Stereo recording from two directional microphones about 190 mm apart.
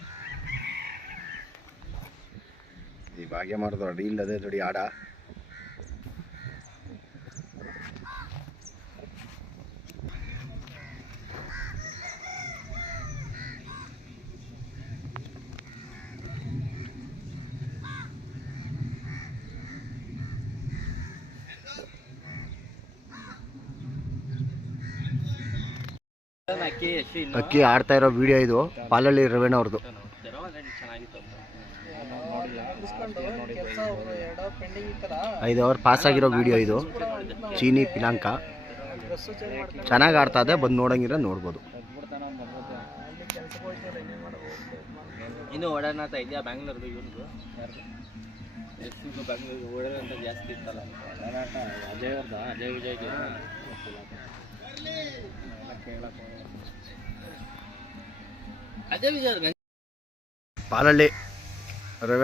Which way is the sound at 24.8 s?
60° right (ahead or behind).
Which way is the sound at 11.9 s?
40° right (ahead or behind).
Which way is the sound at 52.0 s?
55° right (ahead or behind).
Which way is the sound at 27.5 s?
5° right (ahead or behind).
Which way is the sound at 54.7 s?
65° right (ahead or behind).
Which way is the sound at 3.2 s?
10° right (ahead or behind).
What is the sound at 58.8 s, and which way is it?
Speech, 50° right (ahead or behind).